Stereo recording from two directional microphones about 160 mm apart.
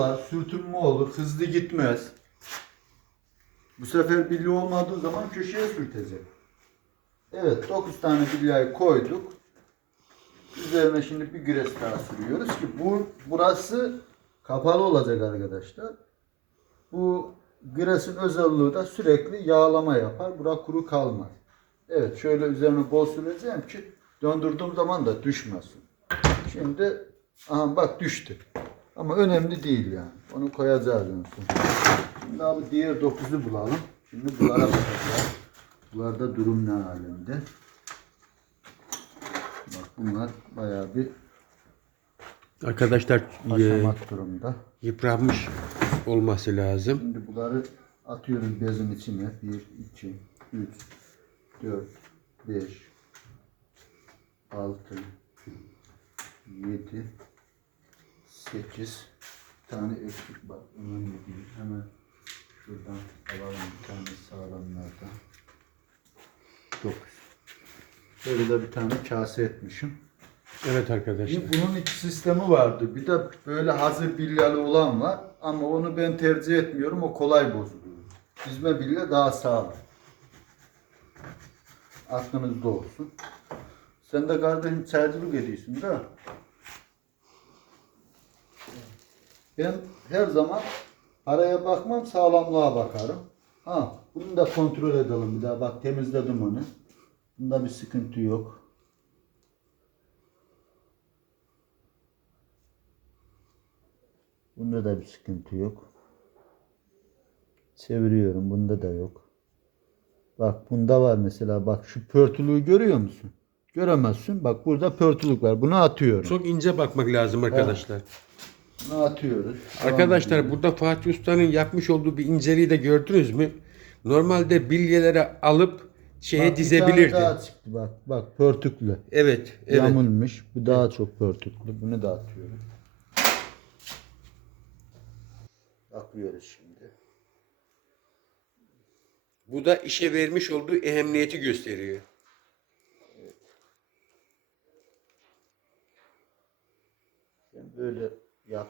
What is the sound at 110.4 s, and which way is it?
A man's voice, 20° right (ahead or behind).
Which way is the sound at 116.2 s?
Centre (ahead or behind).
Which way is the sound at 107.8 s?
15° right (ahead or behind).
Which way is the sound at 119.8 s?
5° right (ahead or behind).